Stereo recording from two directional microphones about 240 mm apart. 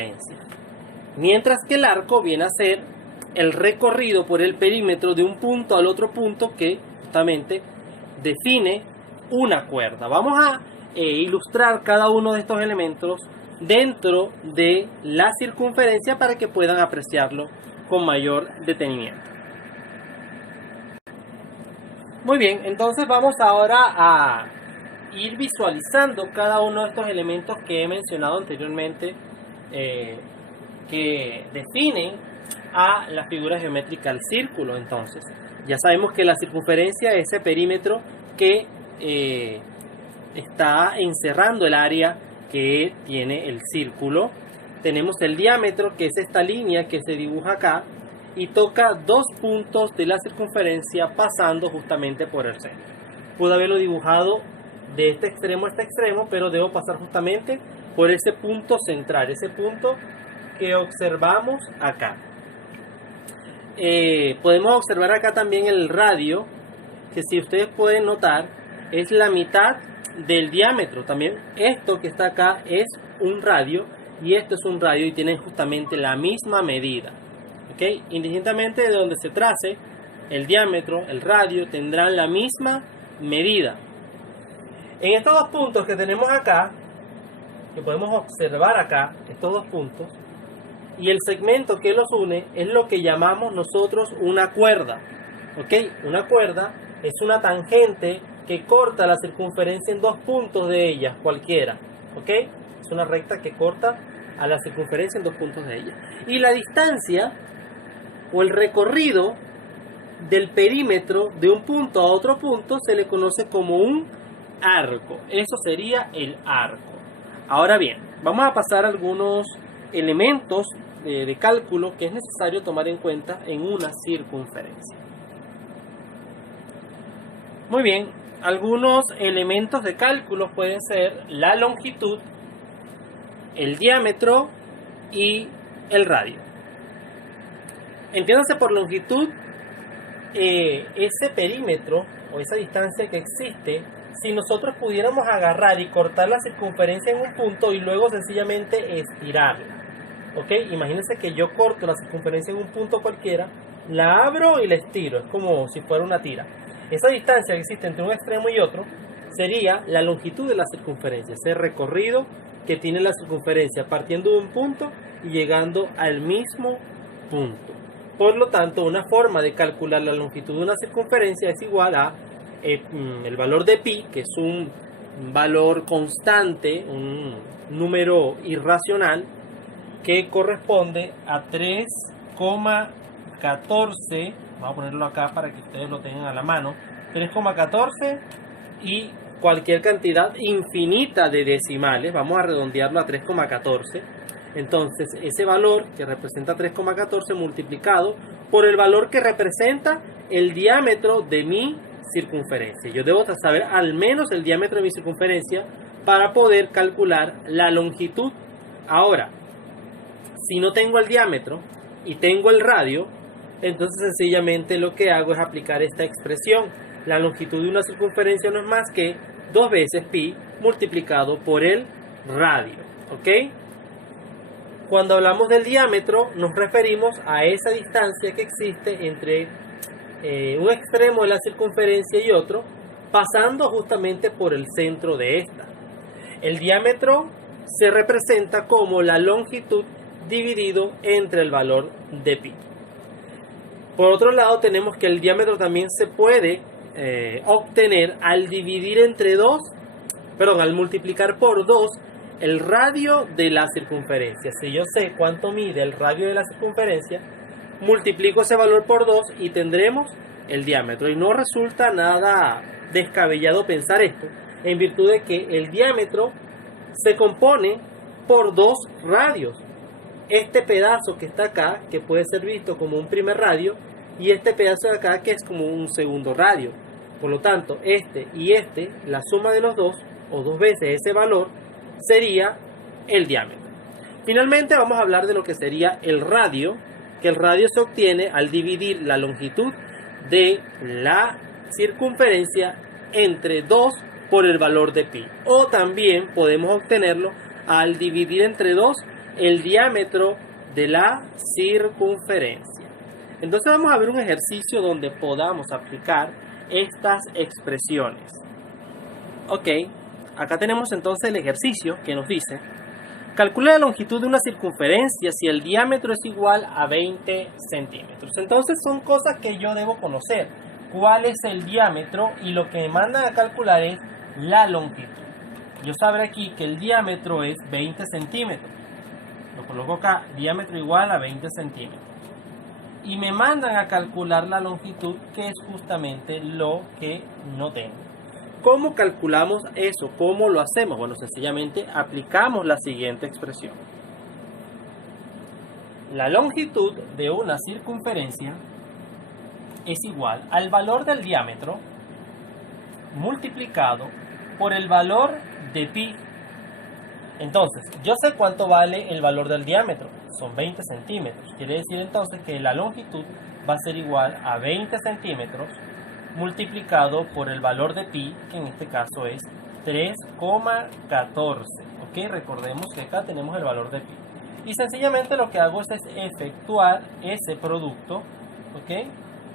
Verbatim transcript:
Mientras que el arco viene a ser el recorrido por el perímetro de un punto al otro punto que justamente define una cuerda. Vamos a eh, ilustrar cada uno de estos elementos dentro de la circunferencia para que puedan apreciarlo con mayor detenimiento. Muy bien, entonces vamos ahora a ir visualizando cada uno de estos elementos que he mencionado anteriormente eh, que definen a la figura geométrica del círculo. Entonces ya sabemos que la circunferencia es ese perímetro que eh, está encerrando el área que tiene el círculo. Tenemos el diámetro, que es esta línea que se dibuja acá y toca dos puntos de la circunferencia pasando justamente por el centro. Pude haberlo dibujado de este extremo a este extremo, pero debo pasar justamente por ese punto central, ese punto que observamos acá. Eh, podemos observar acá también el radio, que si ustedes pueden notar es la mitad del diámetro. También esto que está acá es un radio y esto es un radio y tienen justamente la misma medida. ¿Okay? Indistintamente de donde se trace el diámetro, el radio tendrán la misma medida. En estos dos puntos que tenemos acá, que podemos observar acá, estos dos puntos, y el segmento que los une es lo que llamamos nosotros una cuerda. ¿Okay? Una cuerda es una tangente que corta la circunferencia en dos puntos de ella, cualquiera. ¿Okay? Es una recta que corta a la circunferencia en dos puntos de ella. Y la distancia o el recorrido del perímetro de un punto a otro punto se le conoce como un arco. Eso sería el arco. Ahora bien, vamos a pasar a algunos elementos de, de cálculo que es necesario tomar en cuenta en una circunferencia. Muy bien, algunos elementos de cálculo pueden ser la longitud, el diámetro y el radio. Entiéndase por longitud eh, ese perímetro o esa distancia que existe. Si nosotros pudiéramos agarrar y cortar la circunferencia en un punto y luego sencillamente estirarla. ¿Ok? Imagínense que yo corto la circunferencia en un punto cualquiera, la abro y la estiro. Es como si fuera una tira. Esa distancia que existe entre un extremo y otro sería la longitud de la circunferencia. Ese recorrido que tiene la circunferencia partiendo de un punto y llegando al mismo punto. Por lo tanto, una forma de calcular la longitud de una circunferencia es igual a el valor de pi, que es un valor constante, un número irracional que corresponde a tres coma catorce, vamos a ponerlo acá para que ustedes lo tengan a la mano, tres coma catorce y cualquier cantidad infinita de decimales. Vamos a redondearlo a tres coma catorce. Entonces ese valor que representa tres coma catorce multiplicado por el valor que representa el diámetro de mi circunferencia. Yo debo saber al menos el diámetro de mi circunferencia para poder calcular la longitud. Ahora, Si no tengo el diámetro y tengo el radio, entonces sencillamente lo que hago es aplicar esta expresión. La longitud de una circunferencia no es más que dos veces pi multiplicado por el radio. ¿Ok? Cuando hablamos del diámetro nos referimos a esa distancia que existe entre eh, un extremo de la circunferencia y otro, pasando justamente por el centro de esta. El diámetro se representa como la longitud dividido entre el valor de pi. Por otro lado, tenemos que el diámetro también se puede eh, obtener al dividir entre dos, perdón, al multiplicar por dos el radio de la circunferencia. Si yo sé cuánto mide el radio de la circunferencia, multiplico ese valor por dos y tendremos el diámetro. Y no resulta nada descabellado pensar esto, en virtud de que el diámetro se compone por dos radios. Este pedazo que está acá, que puede ser visto como un primer radio, y este pedazo de acá, que es como un segundo radio. Por lo tanto, este y este, la suma de los dos, o dos veces ese valor, sería el diámetro. Finalmente vamos a hablar de lo que sería el radio, que el radio se obtiene al dividir la longitud de la circunferencia entre dos por el valor de pi. O también podemos obtenerlo al dividir entre dos el diámetro de la circunferencia. Entonces vamos a ver un ejercicio donde podamos aplicar estas expresiones. Ok, acá tenemos entonces el ejercicio que nos dice: calcula la longitud de una circunferencia si el diámetro es igual a veinte centímetros. Entonces son cosas que yo debo conocer. ¿Cuál es el diámetro? Y lo que me mandan a calcular es la longitud. Yo sabré aquí que el diámetro es veinte centímetros. Lo coloco acá, diámetro igual a veinte centímetros. Y me mandan a calcular la longitud, que es justamente lo que no tengo. ¿Cómo calculamos eso? ¿Cómo lo hacemos? Bueno, sencillamente aplicamos la siguiente expresión. La longitud de una circunferencia es igual al valor del diámetro multiplicado por el valor de pi. Entonces, yo sé cuánto vale el valor del diámetro. Son veinte centímetros. Quiere decir entonces que la longitud va a ser igual a veinte centímetros multiplicado por el valor de pi, que en este caso es tres coma catorce. Ok, recordemos que acá tenemos el valor de pi. Y sencillamente lo que hago es, es efectuar ese producto. Ok.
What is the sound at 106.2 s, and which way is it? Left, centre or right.
Speech, right.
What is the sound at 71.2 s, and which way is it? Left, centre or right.
A woman's voice, right.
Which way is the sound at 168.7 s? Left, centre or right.
Right.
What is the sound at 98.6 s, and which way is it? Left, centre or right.
Speech, right.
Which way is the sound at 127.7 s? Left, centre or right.
Centre.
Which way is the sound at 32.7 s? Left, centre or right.
Right.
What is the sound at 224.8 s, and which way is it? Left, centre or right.
Speech, right.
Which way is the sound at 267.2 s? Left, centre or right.
Right.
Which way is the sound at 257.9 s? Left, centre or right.
Right.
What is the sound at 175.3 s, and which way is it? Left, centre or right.
Speech, right.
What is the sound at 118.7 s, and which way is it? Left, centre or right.
A woman's voice, centre.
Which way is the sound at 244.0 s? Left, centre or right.
Right.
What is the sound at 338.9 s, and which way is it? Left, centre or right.
Speech, right.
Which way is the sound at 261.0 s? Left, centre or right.
Right.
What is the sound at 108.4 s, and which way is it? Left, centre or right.
Speech, right.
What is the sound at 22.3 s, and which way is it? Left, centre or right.
Speech, centre.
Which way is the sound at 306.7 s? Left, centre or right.
Centre.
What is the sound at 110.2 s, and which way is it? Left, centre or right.
Speech, right.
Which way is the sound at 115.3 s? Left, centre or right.
Right.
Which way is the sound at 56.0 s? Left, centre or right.
Right.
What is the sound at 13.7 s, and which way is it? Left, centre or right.
Speech, right.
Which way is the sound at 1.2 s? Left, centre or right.
Right.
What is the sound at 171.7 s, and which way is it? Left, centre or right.
Speech, right.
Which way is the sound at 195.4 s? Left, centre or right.
Right.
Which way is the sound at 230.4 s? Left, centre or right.
Right.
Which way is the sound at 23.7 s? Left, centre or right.
Right.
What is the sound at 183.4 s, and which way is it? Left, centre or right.
Speech, right.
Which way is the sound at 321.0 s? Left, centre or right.
Right.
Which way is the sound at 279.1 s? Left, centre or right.
Right.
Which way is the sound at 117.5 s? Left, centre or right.
Centre.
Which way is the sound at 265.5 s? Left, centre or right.
Right.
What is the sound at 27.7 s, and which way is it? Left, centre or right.
Speech, right.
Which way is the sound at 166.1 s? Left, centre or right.
Right.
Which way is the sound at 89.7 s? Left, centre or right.
Right.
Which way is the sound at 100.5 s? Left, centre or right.
Right.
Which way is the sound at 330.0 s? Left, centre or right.
Centre.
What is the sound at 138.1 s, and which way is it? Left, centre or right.
Speech, right.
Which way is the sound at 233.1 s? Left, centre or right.
Right.